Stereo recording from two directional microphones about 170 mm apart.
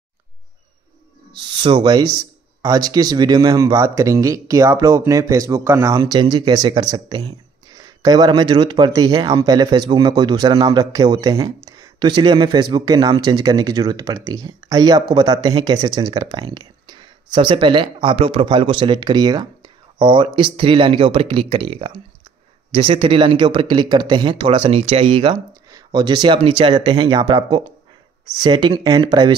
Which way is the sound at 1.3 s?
25° right (ahead or behind).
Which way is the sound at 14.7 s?
20° right (ahead or behind).